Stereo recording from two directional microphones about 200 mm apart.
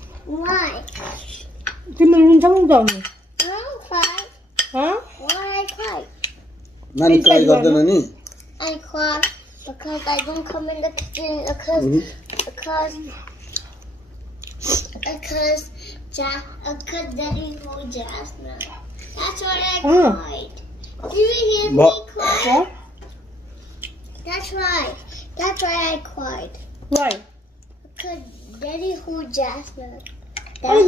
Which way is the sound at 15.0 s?
50° left (ahead or behind).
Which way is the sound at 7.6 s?
15° left (ahead or behind).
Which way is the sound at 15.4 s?
55° left (ahead or behind).